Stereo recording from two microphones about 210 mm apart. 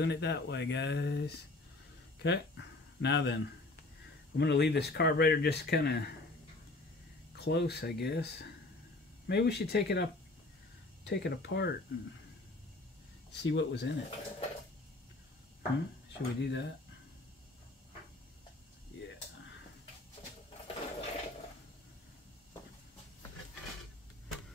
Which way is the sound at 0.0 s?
55° left (ahead or behind).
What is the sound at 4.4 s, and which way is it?
Speech, 55° left (ahead or behind).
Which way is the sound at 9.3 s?
50° left (ahead or behind).